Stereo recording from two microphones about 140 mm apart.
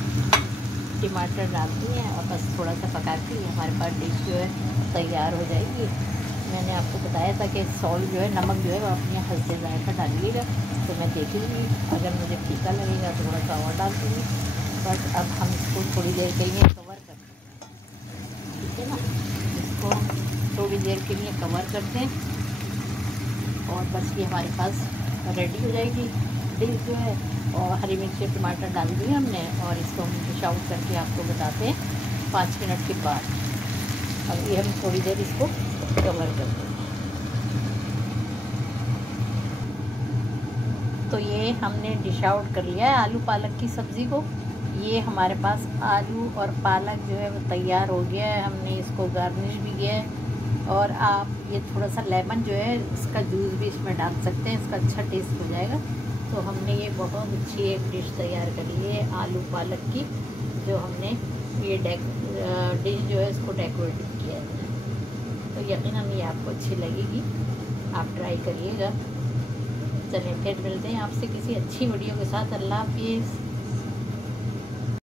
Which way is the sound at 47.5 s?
15° right (ahead or behind).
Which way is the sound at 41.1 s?
10° right (ahead or behind).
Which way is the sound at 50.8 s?
15° right (ahead or behind).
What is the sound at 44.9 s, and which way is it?
A woman's voice, 10° right (ahead or behind).